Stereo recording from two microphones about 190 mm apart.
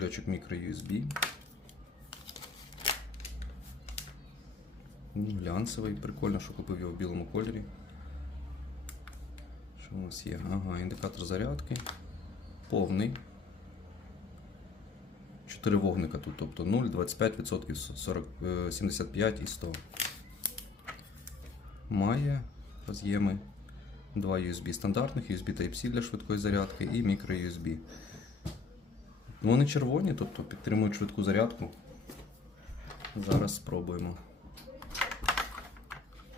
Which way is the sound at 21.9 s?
65° left (ahead or behind).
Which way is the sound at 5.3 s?
70° left (ahead or behind).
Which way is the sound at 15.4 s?
70° left (ahead or behind).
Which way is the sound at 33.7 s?
70° left (ahead or behind).